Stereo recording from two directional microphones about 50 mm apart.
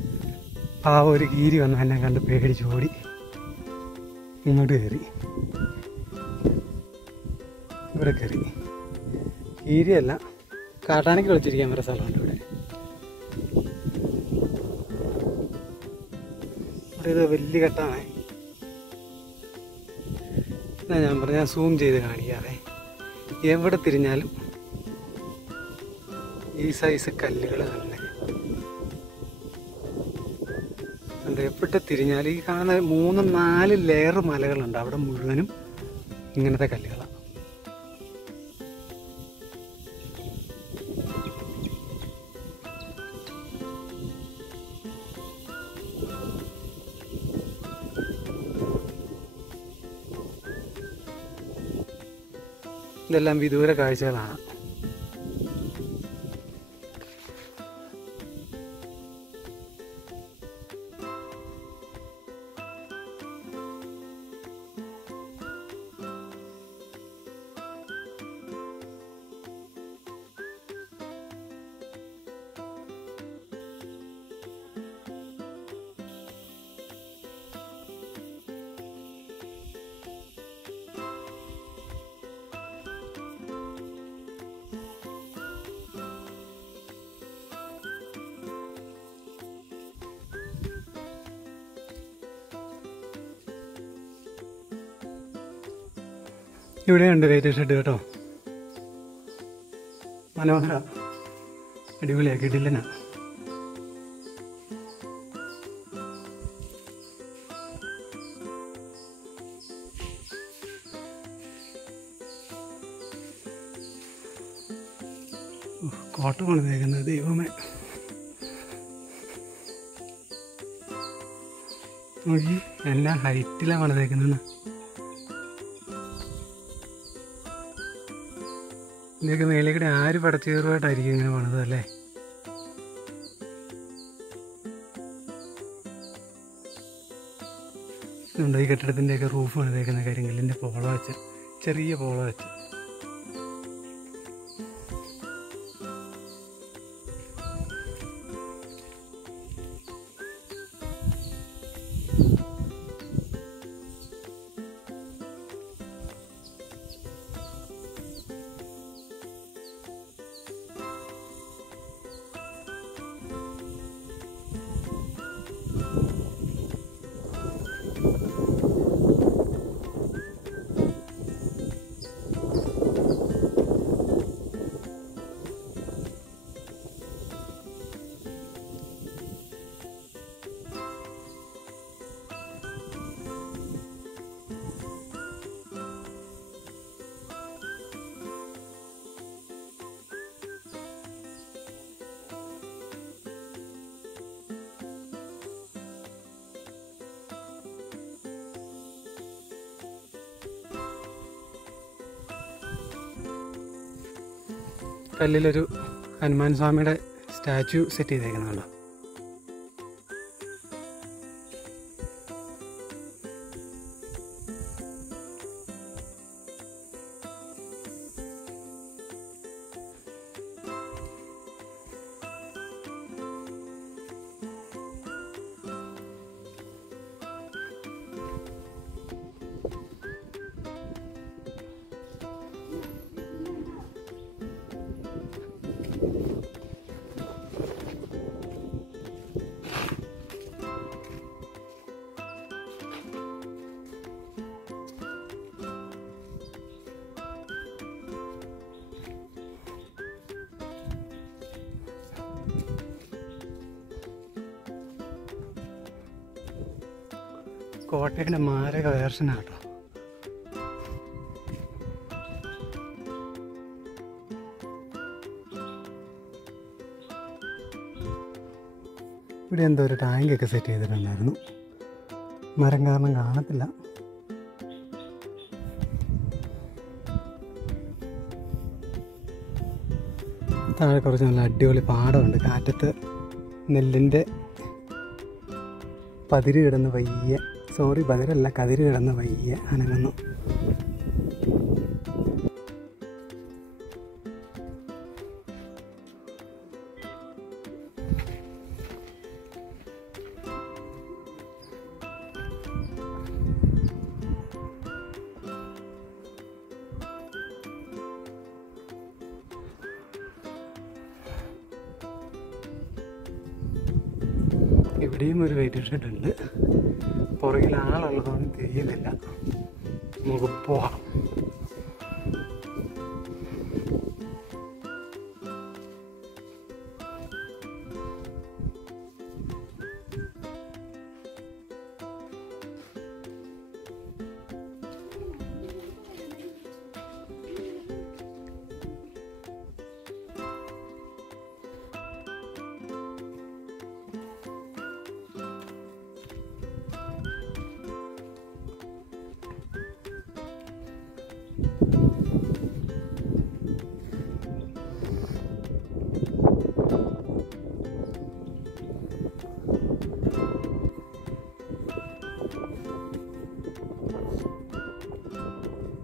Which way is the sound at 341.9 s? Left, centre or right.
Centre.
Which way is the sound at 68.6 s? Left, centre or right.
Centre.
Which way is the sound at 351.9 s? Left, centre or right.
Centre.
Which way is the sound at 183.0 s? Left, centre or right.
Centre.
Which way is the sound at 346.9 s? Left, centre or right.
Centre.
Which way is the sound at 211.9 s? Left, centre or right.
Centre.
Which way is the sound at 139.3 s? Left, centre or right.
Right.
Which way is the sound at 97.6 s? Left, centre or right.
Centre.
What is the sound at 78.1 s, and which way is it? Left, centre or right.
Music, centre.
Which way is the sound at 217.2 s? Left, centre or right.
Centre.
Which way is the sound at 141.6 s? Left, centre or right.
Right.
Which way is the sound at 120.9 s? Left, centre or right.
Centre.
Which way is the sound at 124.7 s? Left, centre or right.
Centre.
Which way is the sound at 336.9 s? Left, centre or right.
Centre.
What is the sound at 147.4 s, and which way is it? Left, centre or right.
Music, centre.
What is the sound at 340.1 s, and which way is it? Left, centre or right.
Music, centre.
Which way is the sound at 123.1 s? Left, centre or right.
Right.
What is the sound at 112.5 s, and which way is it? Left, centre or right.
Music, centre.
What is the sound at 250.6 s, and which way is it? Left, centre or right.
Music, centre.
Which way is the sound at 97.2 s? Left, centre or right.
Left.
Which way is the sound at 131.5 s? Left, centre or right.
Right.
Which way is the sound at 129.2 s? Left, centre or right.
Right.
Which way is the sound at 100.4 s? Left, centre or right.
Centre.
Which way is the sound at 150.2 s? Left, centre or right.
Centre.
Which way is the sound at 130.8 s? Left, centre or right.
Right.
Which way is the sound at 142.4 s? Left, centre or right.
Centre.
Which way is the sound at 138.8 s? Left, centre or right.
Right.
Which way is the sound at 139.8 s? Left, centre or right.
Right.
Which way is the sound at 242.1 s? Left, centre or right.
Centre.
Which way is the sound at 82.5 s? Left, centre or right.
Centre.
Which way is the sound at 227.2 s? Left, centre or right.
Centre.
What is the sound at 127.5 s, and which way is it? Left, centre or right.
Music, centre.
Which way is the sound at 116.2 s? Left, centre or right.
Centre.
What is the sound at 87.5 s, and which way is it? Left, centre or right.
Music, centre.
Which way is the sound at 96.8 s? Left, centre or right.
Left.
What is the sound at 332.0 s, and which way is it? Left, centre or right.
Music, centre.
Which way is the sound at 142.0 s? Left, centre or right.
Right.